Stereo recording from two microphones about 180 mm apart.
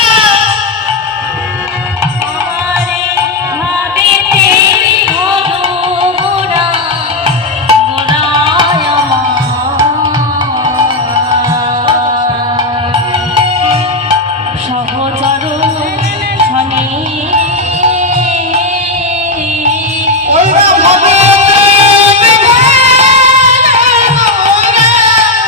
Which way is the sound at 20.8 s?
35° right (ahead or behind).